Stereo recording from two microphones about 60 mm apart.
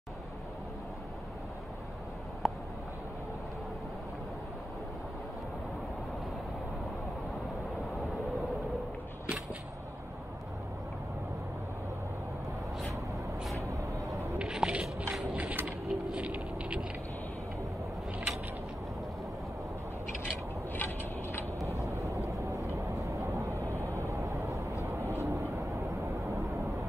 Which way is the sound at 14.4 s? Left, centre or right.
Centre.